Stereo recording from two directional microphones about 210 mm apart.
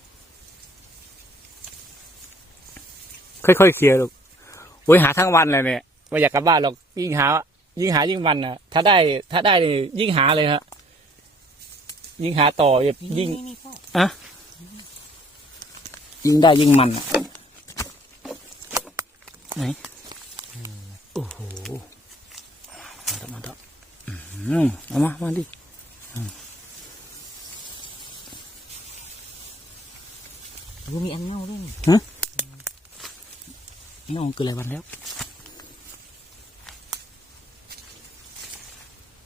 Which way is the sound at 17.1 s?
5° right (ahead or behind).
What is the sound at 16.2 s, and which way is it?
Speech, 20° left (ahead or behind).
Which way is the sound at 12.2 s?
30° right (ahead or behind).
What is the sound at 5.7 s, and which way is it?
Speech, 5° right (ahead or behind).